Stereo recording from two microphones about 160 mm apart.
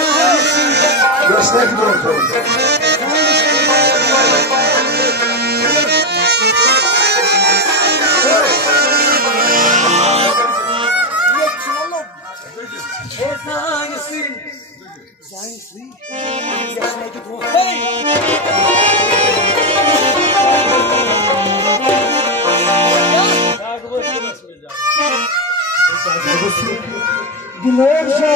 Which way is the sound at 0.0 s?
90° right.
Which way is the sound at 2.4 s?
90° right.